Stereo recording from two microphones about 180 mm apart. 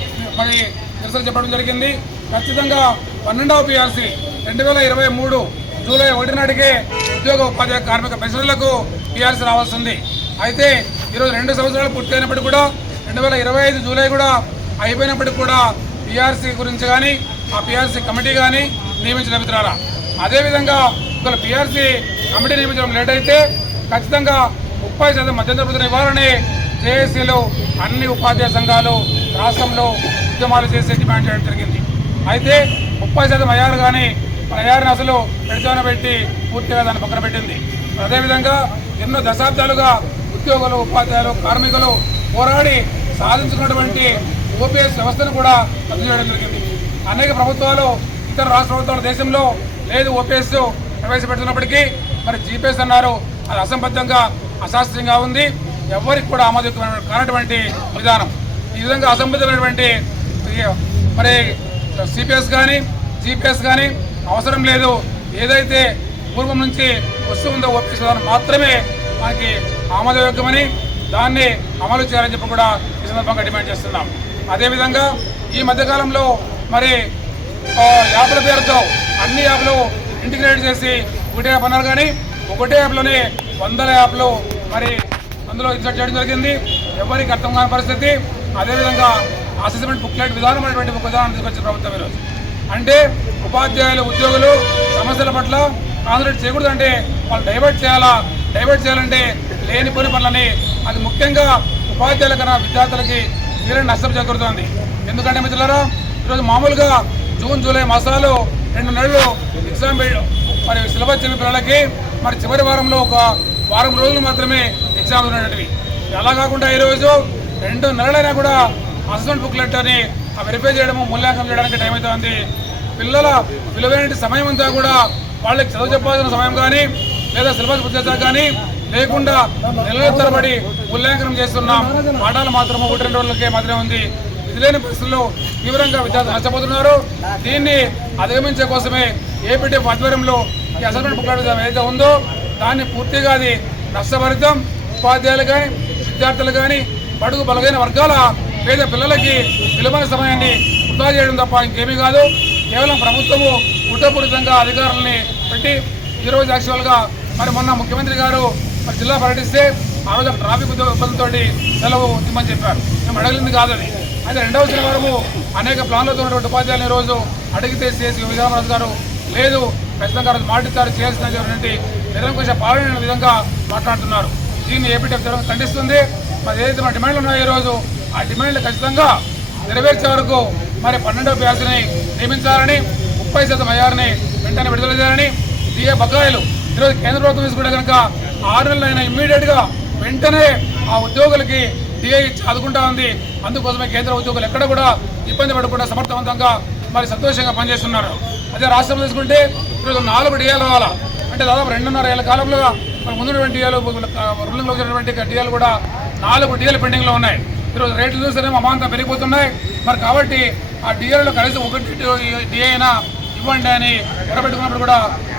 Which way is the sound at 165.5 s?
5° right (ahead or behind).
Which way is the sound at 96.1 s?
Centre (ahead or behind).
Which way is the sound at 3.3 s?
30° left (ahead or behind).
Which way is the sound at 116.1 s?
Centre (ahead or behind).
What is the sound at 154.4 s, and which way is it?
A man's voice, 5° right (ahead or behind).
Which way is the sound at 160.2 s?
5° right (ahead or behind).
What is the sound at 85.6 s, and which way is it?
A man's voice, centre (ahead or behind).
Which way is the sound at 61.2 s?
5° right (ahead or behind).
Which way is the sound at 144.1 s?
Centre (ahead or behind).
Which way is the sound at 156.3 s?
5° right (ahead or behind).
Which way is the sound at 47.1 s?
20° right (ahead or behind).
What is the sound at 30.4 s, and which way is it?
A man's voice, centre (ahead or behind).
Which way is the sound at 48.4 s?
10° right (ahead or behind).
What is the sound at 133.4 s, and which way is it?
A man's voice, 5° right (ahead or behind).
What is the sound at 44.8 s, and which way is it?
Speech, 20° right (ahead or behind).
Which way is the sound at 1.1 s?
35° left (ahead or behind).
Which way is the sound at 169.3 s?
5° right (ahead or behind).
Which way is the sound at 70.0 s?
Centre (ahead or behind).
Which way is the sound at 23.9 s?
5° right (ahead or behind).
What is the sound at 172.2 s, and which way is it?
A man's voice, 5° right (ahead or behind).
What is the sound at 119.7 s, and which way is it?
A man's voice, centre (ahead or behind).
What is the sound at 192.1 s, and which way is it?
A man's voice, centre (ahead or behind).